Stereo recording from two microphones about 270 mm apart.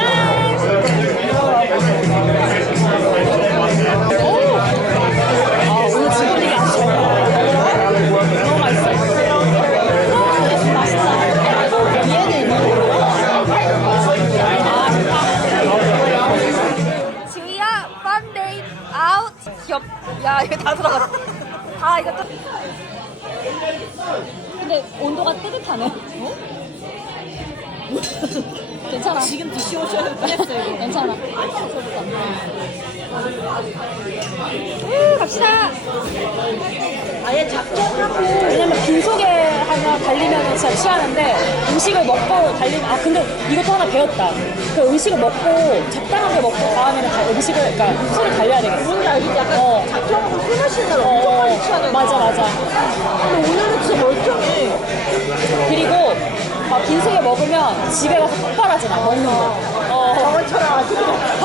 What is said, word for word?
야, 이거 다 들어갔어. 아, 이거 또. 근데 온도가 뜨뜻하네. 어? 괜찮아. 지금 디시오셔도 뺐어요. 괜찮아. 우, 갑시다. 아예 작전하고. 왜냐면 빈속에 하나 달리면 진짜 취하는데 음식을 먹고 달리면. 아, 근데 이것도 하나 배웠다. 그 음식을 먹고 적당하게 먹고 다음에는 다 음식을, 그러니까 술을 달려야 되겠어. 뭔지 알겠지? 약간 어. 작전하고 끊으시는 어. 엄청 빨리 취하는. 맞아, 맞아. 근데 오늘은 진짜 멀쩡해. 그리고 막 빈속에 먹으면 집에 가서 폭발하잖아, 먹는 거. 어. 저번처럼 아주.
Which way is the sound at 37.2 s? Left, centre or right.
Centre.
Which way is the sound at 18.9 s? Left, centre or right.
Centre.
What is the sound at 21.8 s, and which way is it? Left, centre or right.
Speech, centre.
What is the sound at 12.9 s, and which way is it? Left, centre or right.
Music, centre.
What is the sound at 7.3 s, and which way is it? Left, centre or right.
Chatter, centre.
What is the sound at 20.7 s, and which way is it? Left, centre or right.
Speech, centre.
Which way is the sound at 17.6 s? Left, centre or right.
Centre.